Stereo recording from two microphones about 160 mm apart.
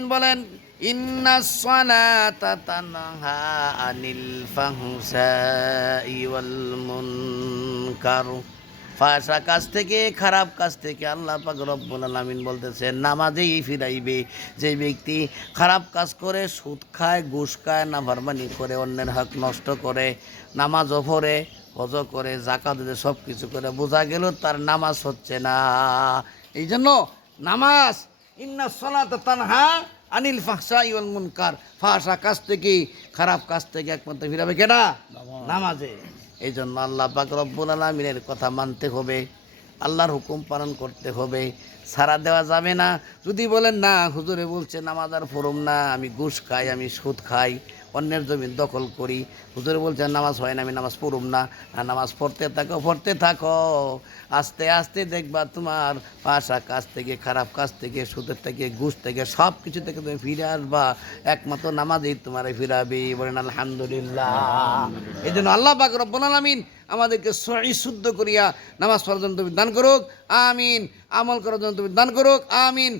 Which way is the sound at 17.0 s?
15° left (ahead or behind).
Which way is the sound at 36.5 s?
20° left (ahead or behind).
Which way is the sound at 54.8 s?
20° left (ahead or behind).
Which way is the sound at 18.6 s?
20° left (ahead or behind).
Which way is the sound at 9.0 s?
20° left (ahead or behind).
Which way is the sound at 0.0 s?
15° left (ahead or behind).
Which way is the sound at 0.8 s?
20° left (ahead or behind).